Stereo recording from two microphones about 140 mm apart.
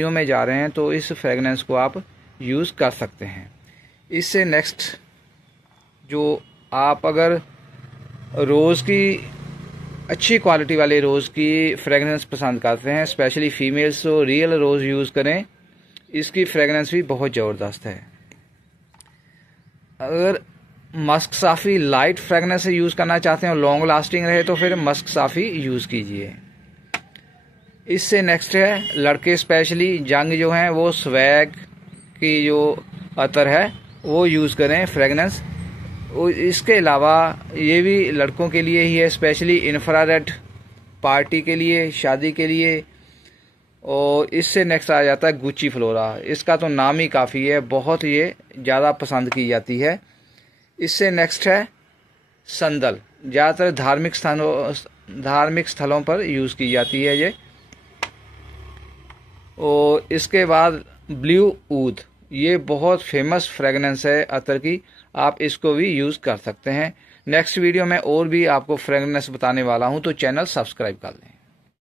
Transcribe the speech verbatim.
में जा रहे हैं तो इस फ्रेगनेंस को आप यूज़ कर सकते हैं। इससे नेक्स्ट जो आप अगर रोज़ की अच्छी क्वालिटी वाले रोज़ की फ्रेगनेंस पसंद करते हैं, स्पेशली फीमेल्स, तो रियल रोज़ यूज़ करें, इसकी फ्रेगनेंस भी बहुत ज़बरदस्त है। अगर मस्क साफ़ी लाइट फ्रेगनेंस से यूज़ करना चाहते हैं और लॉन्ग लास्टिंग रहे तो फिर मस्क साफ़ी यूज़ कीजिए। इससे नेक्स्ट है लड़के स्पेशली यंग जो हैं वो स्वैग की जो अतर है वो यूज़ करें फ्रेगनेंस। इसके अलावा ये भी लड़कों के लिए ही है, स्पेशली इंफ्रारेड पार्टी के लिए, शादी के लिए। और इससे नेक्स्ट आ जाता है गुच्ची फ्लोरा। इसका तो नाम ही काफ़ी है, बहुत ये ज़्यादा पसंद की जाती है। इससे नेक्स्ट है संदल, ज़्यादातर धार्मिक स्थानों धार्मिक स्थलों पर यूज़ की जाती है ये। और इसके बाद ब्लू ऊद, ये बहुत फेमस फ्रेगनेंस है अतर की, आप इसको भी यूज़ कर सकते हैं। नेक्स्ट वीडियो में और भी आपको फ्रेगनेंस बताने वाला हूँ, तो चैनल सब्सक्राइब कर लें।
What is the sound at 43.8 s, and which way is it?
Speech, 20° left (ahead or behind).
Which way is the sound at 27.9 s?
20° left (ahead or behind).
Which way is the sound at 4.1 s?
25° left (ahead or behind).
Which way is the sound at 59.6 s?
20° left (ahead or behind).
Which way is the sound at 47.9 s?
10° left (ahead or behind).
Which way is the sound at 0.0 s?
10° left (ahead or behind).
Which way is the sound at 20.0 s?
15° left (ahead or behind).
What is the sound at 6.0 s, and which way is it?
Speech, 20° left (ahead or behind).